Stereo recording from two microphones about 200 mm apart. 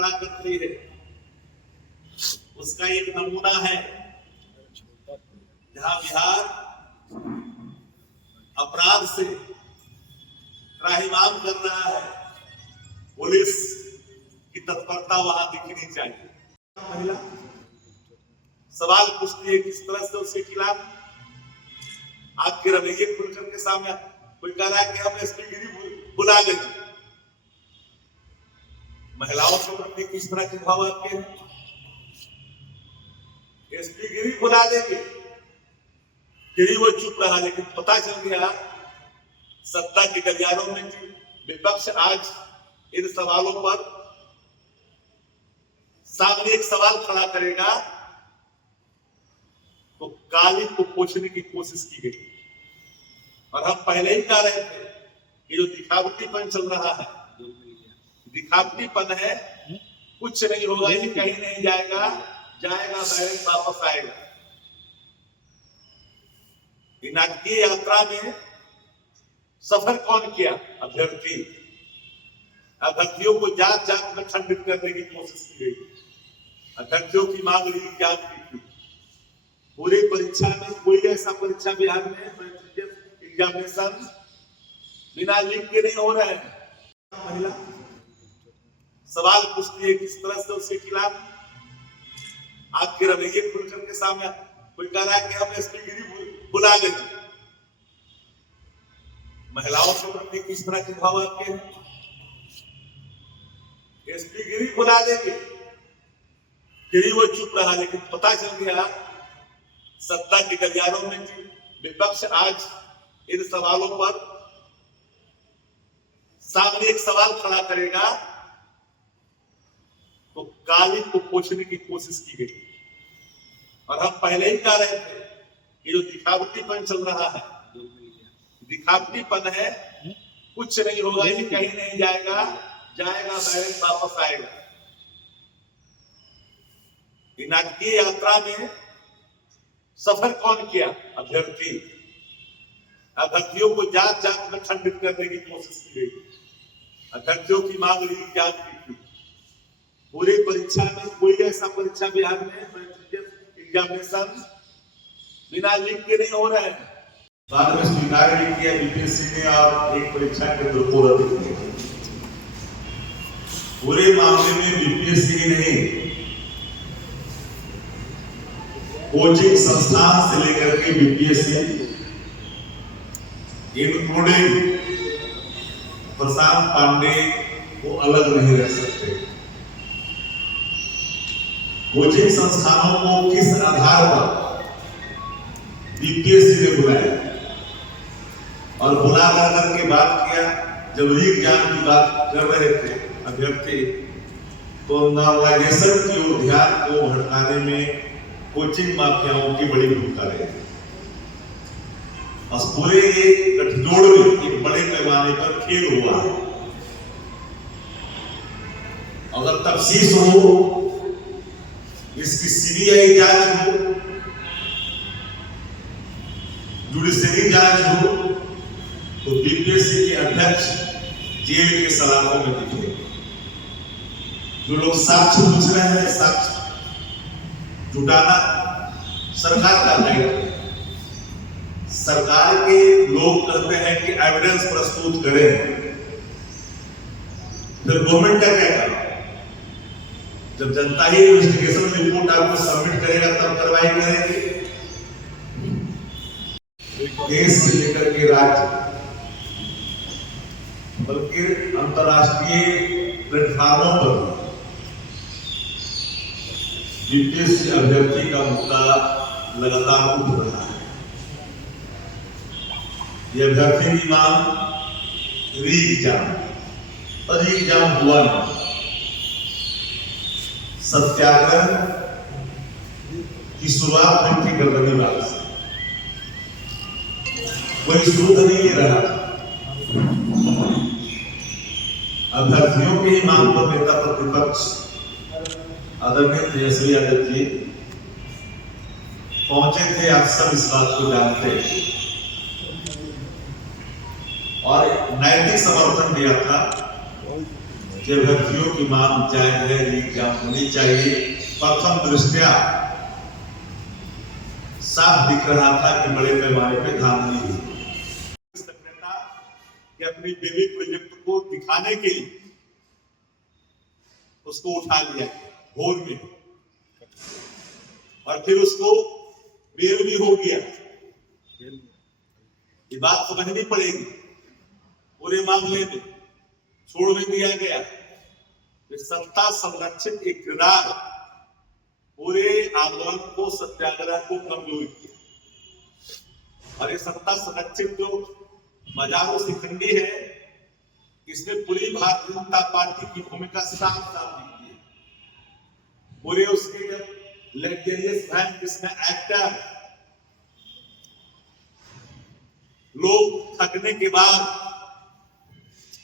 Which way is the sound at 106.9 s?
20° left (ahead or behind).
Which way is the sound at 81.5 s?
15° left (ahead or behind).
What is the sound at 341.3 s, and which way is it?
A man's voice, 20° left (ahead or behind).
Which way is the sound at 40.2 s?
20° left (ahead or behind).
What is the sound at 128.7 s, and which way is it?
A man's voice, 20° left (ahead or behind).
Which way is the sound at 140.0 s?
20° left (ahead or behind).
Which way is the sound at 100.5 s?
20° left (ahead or behind).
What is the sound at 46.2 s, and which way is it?
A man's voice, 20° left (ahead or behind).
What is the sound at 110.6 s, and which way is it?
A man's voice, 20° left (ahead or behind).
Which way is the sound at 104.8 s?
20° left (ahead or behind).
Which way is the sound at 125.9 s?
20° left (ahead or behind).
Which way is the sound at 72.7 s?
20° left (ahead or behind).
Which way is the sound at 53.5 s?
20° left (ahead or behind).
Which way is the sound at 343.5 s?
20° left (ahead or behind).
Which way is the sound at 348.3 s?
20° left (ahead or behind).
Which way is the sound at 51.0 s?
20° left (ahead or behind).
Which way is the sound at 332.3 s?
20° left (ahead or behind).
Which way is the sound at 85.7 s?
20° left (ahead or behind).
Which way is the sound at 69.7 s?
20° left (ahead or behind).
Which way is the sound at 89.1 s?
20° left (ahead or behind).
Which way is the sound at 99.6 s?
15° left (ahead or behind).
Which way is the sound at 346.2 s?
20° left (ahead or behind).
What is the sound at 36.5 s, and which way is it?
A man's voice, 20° left (ahead or behind).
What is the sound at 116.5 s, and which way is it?
A man's voice, 20° left (ahead or behind).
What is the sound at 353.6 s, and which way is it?
A man's voice, 20° left (ahead or behind).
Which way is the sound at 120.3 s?
20° left (ahead or behind).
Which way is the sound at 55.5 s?
20° left (ahead or behind).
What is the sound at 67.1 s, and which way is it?
A man's voice, 20° left (ahead or behind).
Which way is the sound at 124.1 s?
20° left (ahead or behind).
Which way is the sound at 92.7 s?
20° left (ahead or behind).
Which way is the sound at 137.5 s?
20° left (ahead or behind).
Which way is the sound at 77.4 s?
20° left (ahead or behind).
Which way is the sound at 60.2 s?
20° left (ahead or behind).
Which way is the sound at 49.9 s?
20° left (ahead or behind).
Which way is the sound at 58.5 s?
20° left (ahead or behind).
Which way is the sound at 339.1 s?
20° left (ahead or behind).